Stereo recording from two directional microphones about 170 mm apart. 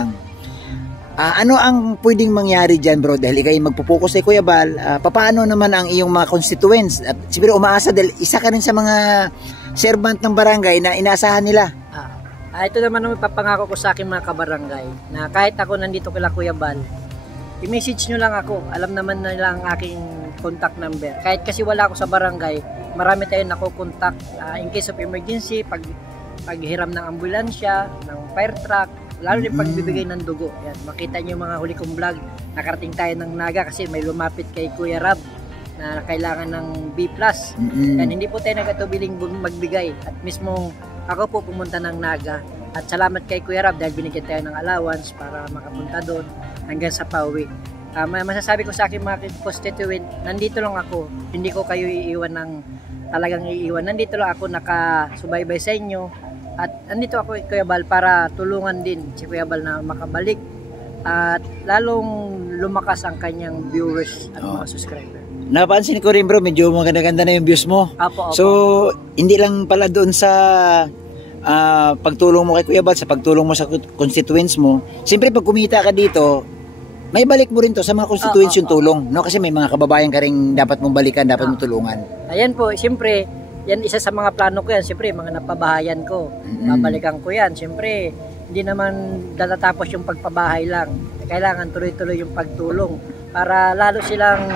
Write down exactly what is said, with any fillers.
Uh, ano ang pwedeng mangyari dyan, bro? Dahil ikaw magpupokus kay Kuya Bal, uh, paano naman ang iyong mga constituents? At siguro umaasa dahil isa ka rin sa mga servant ng barangay na inaasahan nila. Ah, ito naman ang papangako ko sa aking mga kabarangay na kahit ako nandito kila Kuya Bal, i-message nyo lang ako. Alam naman nila ang aking contact number. Kahit kasi wala ako sa barangay, marami tayong nakukontak uh, in case of emergency, pag paghiram ng ambulansya, ng fire truck, lalo din pagbibigay ng dugo. Yan, makita niyo yung mga huli kong vlog. Nakarating tayo ng Naga kasi may lumapit kay Kuya Rab na kailangan ng B plus. Mm-hmm. Yan, hindi po tayo nagkatubiling magbigay. At mismo ako po pumunta ng Naga. At salamat kay Kuya Rab dahil binigyan tayo ng allowance para makapunta doon hanggang sa pauwi. Uh, masasabi ko sa akin mga constituent, nandito lang ako. Hindi ko kayo iiwan ng talagang iiwan. Nandito lang ako, nakasubaybay sa inyo. At andito ako Kuya Bal para tulungan din si Kuya Bal na makabalik at lalong lumakas ang kanyang viewers at oh. mga subscriber. Napansin ko rin bro, medyo maganda-ganda na yung views mo. Apo, apo. So hindi lang pala doon sa uh, pagtulong mo kay Kuya Bal, sa pagtulong mo sa constituents mo. Siyempre pag kumita ka dito, may balik mo rin to sa mga constituents oh, yung oh, tulong, no? Kasi may mga kababayan ka rin dapat mong balikan, dapat oh. mong tulungan. Ayan po, siyempre yan isa sa mga plano ko yan, siyempre mga napabahayan ko, babalikan ko yan. Siyempre hindi naman datatapos yung pagpabahay lang, kailangan tuloy-tuloy yung pagtulong para lalo silang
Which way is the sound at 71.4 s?
35° left (ahead or behind).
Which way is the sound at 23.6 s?
5° left (ahead or behind).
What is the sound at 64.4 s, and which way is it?
A man's voice, 35° left (ahead or behind).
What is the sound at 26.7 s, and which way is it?
Speech, 5° left (ahead or behind).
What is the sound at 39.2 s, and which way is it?
Speech, centre (ahead or behind).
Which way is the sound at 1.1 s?
20° left (ahead or behind).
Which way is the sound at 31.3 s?
Centre (ahead or behind).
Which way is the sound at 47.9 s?
Centre (ahead or behind).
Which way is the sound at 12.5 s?
10° left (ahead or behind).